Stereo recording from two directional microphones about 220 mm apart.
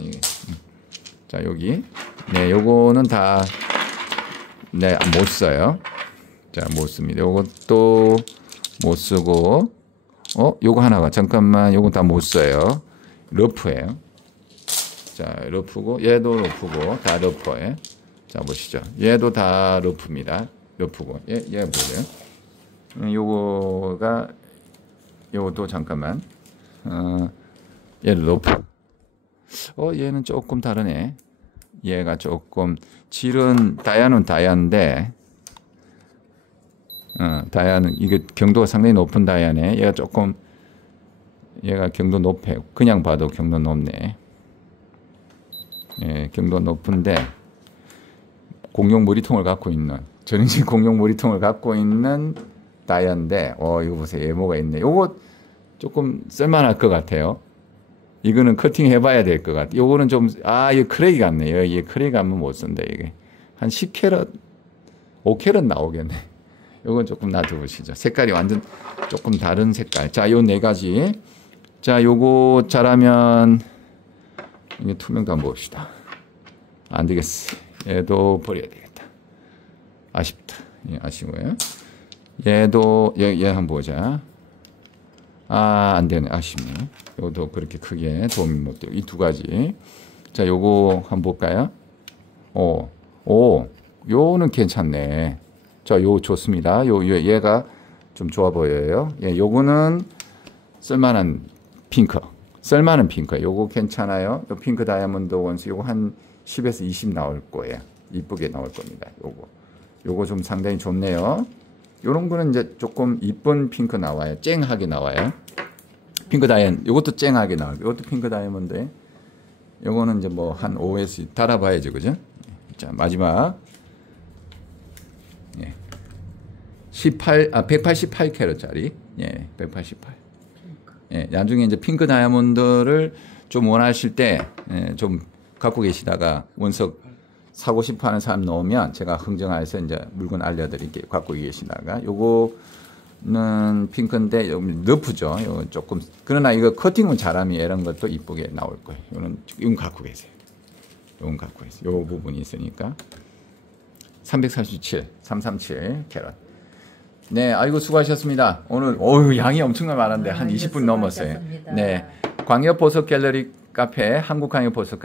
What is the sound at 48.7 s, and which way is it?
Speech, 30° left (ahead or behind).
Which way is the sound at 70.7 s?
25° left (ahead or behind).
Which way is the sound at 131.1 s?
50° left (ahead or behind).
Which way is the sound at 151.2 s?
30° left (ahead or behind).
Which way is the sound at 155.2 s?
15° left (ahead or behind).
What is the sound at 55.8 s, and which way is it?
Speech, 30° left (ahead or behind).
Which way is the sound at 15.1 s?
40° left (ahead or behind).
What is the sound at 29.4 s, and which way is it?
Speech, 35° left (ahead or behind).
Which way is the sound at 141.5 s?
15° left (ahead or behind).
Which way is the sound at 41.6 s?
30° left (ahead or behind).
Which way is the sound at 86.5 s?
5° right (ahead or behind).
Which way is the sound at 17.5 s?
35° left (ahead or behind).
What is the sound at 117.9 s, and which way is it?
Speech, 10° left (ahead or behind).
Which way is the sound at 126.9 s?
50° left (ahead or behind).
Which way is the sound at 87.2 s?
35° left (ahead or behind).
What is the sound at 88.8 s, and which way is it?
Speech, 25° left (ahead or behind).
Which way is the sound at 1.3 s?
35° left (ahead or behind).